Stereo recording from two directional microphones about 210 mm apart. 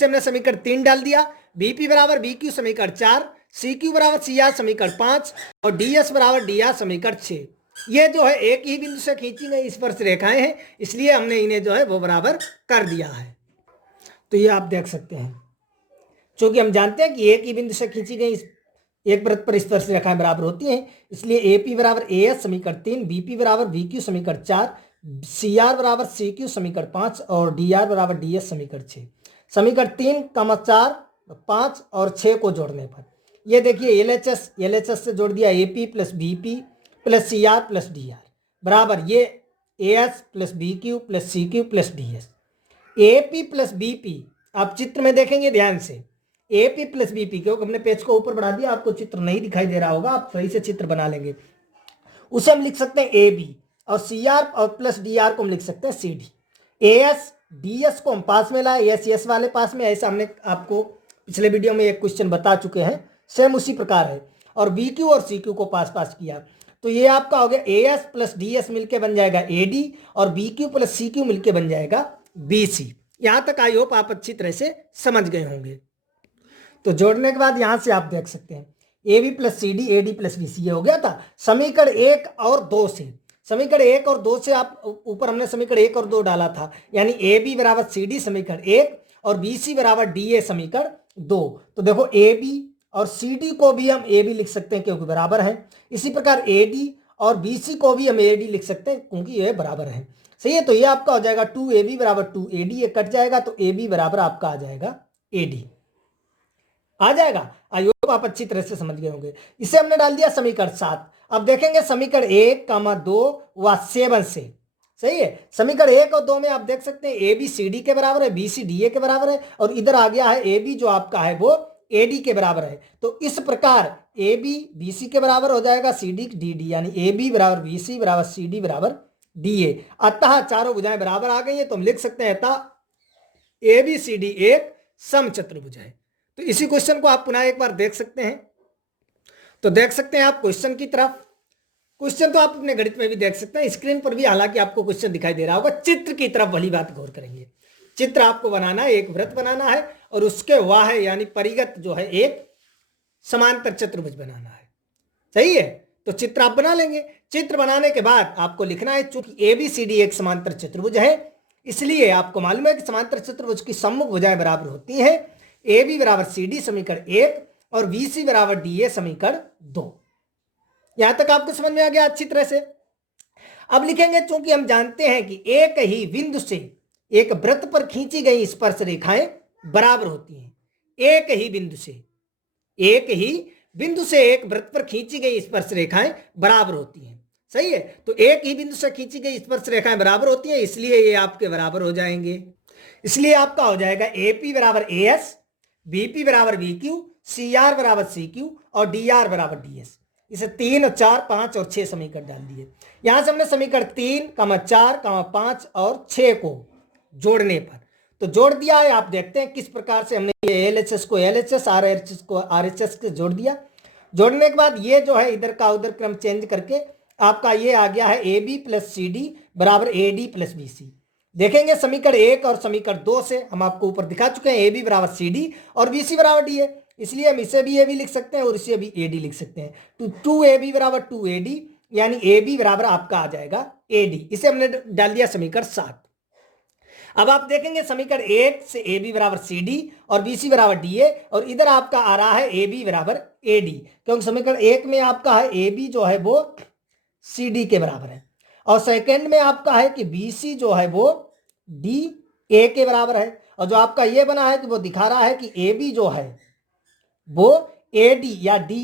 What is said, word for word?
हमने समीकरण तीन डाल दिया, बीपी बराबर बी क्यू समीकरण चार, सी क्यू बराबर सी आर समीकरण पांच और डी एस बराबर डी आर समीकरण छः। ये जो है एक ही बिंदु से खींची गई स्पर्श रेखाएं हैं, इसलिए हमने इन्हें जो है वो बराबर कर दिया है। तो ये आप देख सकते हैं, क्योंकि हम जानते हैं कि एक ही बिंदु से खींची गई एक वृत्त पर स्पर्श रेखाएं बराबर होती हैं, इसलिए ए पी बराबर ए एस समीकरण तीन, बी पी बराबर वी क्यू समीकरण चार, सी आर बराबर सी क्यू समीकरण पाँच और डी आर बराबर डी एस समीकरण छः। समीकरण तीन कमा चार पाँच और छः को जोड़ने पर ये देखिए L H S L H S से जोड़ दिया A P plus B P plus C R plus D R बराबर ये A S plus B Q plus C Q plus D S. A P plus B P आप चित्र में देखेंगे ध्यान से, A P plus B P, क्योंकि हमने पेज को ऊपर बढ़ा दिया, आपको चित्र नहीं दिखाई दे रहा होगा, आप सही से चित्र बना लेंगे। उसे हम लिख सकते हैं ए बी और सी आर और प्लस डी आर को हम लिख सकते हैं C D. A S D S को हम पास में लाए, एस एस वाले पास में, ऐसा हमने आपको पिछले वीडियो में एक क्वेश्चन बता चुके हैं, सेम उसी प्रकार है। और बी क्यू और सी क्यू को पास पास किया, तो ये आपका हो गया A S plus D S मिलकर बन जाएगा ए डी और B Q plus C Q मिलकर बन जाएगा बी सी। यहाँ तक आई होप आप अच्छी तरह से समझ गए होंगे। तो जोड़ने के बाद यहाँ से आप देख सकते हैं A B plus C D A D plus B C, ये हो गया था समीकरण एक और दो से। समीकरण एक और दो से आप ऊपर हमने समीकरण एक और दो डाला था, यानी ए बी बराबर सी डी समीकरण एक और बी सी बराबर डी ए समीकरण दो। तो देखो ए बी और सी डी को भी हम ए बी लिख सकते हैं क्योंकि बराबर है, इसी प्रकार ए डी और बी सी को भी हम ए डी लिख सकते हैं क्योंकि ये बराबर है। सही है, तो ये आपका हो जाएगा टू ए बी बराबर टू ए डी, ये कट जाएगा तो ए बी बराबर आपका आ जाएगा ए डी आ जाएगा। आई होप आप अच्छी तरह से समझ गए होंगे। इसे हमने डाल दिया समीकरण सात। अब देखेंगे समीकरण एक कामा दो व सेवन से। सही है, समीकरण एक और दो में आप देख सकते हैं ए बी सी डी के बराबर है, बी सी डी ए के बराबर है और इधर आ गया है ए बी जो आपका है वो ए डी के बराबर है। तो इस प्रकार ए बी बी सी के बराबर हो जाएगा, सी डी डी डी, यानी ए बी बराबर बी सी बराबर सी डी बराबर डी ए। अतः चारों भुजाएं बराबर आ गई है, तो हम लिख सकते हैं अतः ए बी सी डी एक समचतुर्भुज है। तो इसी क्वेश्चन को आप पुनः एक बार देख सकते हैं। तो देख सकते हैं आप क्वेश्चन की तरफ। क्वेश्चन तो आप अपने गणित में भी देख सकते हैं, स्क्रीन पर भी हालांकि आपको क्वेश्चन दिखाई दे रहा होगा। चित्र की तरफ भली बात गौर करेंगे। चित्र आपको बनाना है, एक वृत्त बनाना है और उसके वाह यानी परिगत जो है एक समांतर चतुर्भुज बनाना है। सही है, तो चित्र आप बना लेंगे। चित्र बनाने के बाद आपको लिखना है, चूंकि ए बी सी डी एक समांतर चतुर्भुज है इसलिए आपको मालूम है कि समांतर चतुर्भुज की सम्मुख भुजाएं बराबर होती हैं। ए बी बराबर सी डी समीकरण एक और बी सी बराबर डी ए समीकरण दो। यहां तक आपको समझ में आ गया अच्छी तरह से। अब लिखेंगे, चूंकि हम जानते हैं कि एक ही बिंदु से एक वृत्त पर खींची गई स्पर्श रेखाएं बराबर होती हैं। एक ही बिंदु से एक ही बिंदु से एक वृत्त पर खींची गई स्पर्श रेखाएं बराबर होती हैं। सही है, तो एक ही बिंदु से खींची गई स्पर्श रेखाएं बराबर होती हैं, इसलिए ये आपके बराबर हो जाएंगे। इसलिए आपका हो जाएगा ए पी बराबर ए एस, बी पी बराबर बी क्यू, सी आर बराबर सी क्यू और डी आर बराबर डी एस। इसे तीन और चार पांच और छह समीकरण डाल दिए। यहां से हमने समीकरण तीन कमा चार कमा पांच और छह को जोड़ने पर तो जोड़ दिया है। आप देखते हैं किस प्रकार से हमने ये एल एच एस को L H S, R H S को आर एच एस के जोड़ दिया। जोड़ने के बाद ये जो है इधर का उधर क्रम चेंज करके आपका ये आ गया है A B plus C D बराबर A D plus B C. देखेंगे समीकरण एक और समीकरण दो से हम आपको ऊपर दिखा चुके हैं, ए बी बराबर सी डी और बी सी बराबर डी है, इसलिए हम इसे भी ए बी लिख सकते हैं और इसे भी ए डी लिख सकते हैं। तो टू ए बी बराबर टू ए डी, यानी ए बी बराबर आपका आ जाएगा ए डी। इसे हमने डाल दिया समीकरण सात। अब आप देखेंगे समीकरण एक से ए बी बराबर सी डी और बी सी बराबर डी ए और इधर आपका आ रहा है ए बी बराबर ए डी, क्योंकि समीकरण एक में आपका है ए बी जो है वो सी डी के बराबर है और सेकंड में आपका है कि बी सी जो है वो डी ए के बराबर है और जो आपका ये बना है कि वो दिखा रहा है कि ए बी जो है वो ए डी या डी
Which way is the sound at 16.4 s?
30° right (ahead or behind).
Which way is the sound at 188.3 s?
45° right (ahead or behind).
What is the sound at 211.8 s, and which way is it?
Speech, 30° right (ahead or behind).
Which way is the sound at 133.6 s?
35° right (ahead or behind).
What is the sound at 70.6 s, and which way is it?
A woman's voice, 25° right (ahead or behind).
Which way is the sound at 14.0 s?
50° right (ahead or behind).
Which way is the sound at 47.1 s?
30° right (ahead or behind).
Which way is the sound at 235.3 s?
40° right (ahead or behind).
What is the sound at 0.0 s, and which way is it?
A woman's voice, 45° right (ahead or behind).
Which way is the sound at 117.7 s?
30° right (ahead or behind).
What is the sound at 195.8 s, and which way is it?
Speech, 45° right (ahead or behind).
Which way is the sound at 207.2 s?
45° right (ahead or behind).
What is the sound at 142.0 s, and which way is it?
Speech, 40° right (ahead or behind).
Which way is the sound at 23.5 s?
25° right (ahead or behind).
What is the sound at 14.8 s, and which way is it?
Speech, 25° right (ahead or behind).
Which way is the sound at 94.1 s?
20° right (ahead or behind).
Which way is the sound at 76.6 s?
35° right (ahead or behind).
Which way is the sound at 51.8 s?
20° right (ahead or behind).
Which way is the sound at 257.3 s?
25° right (ahead or behind).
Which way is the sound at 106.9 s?
25° right (ahead or behind).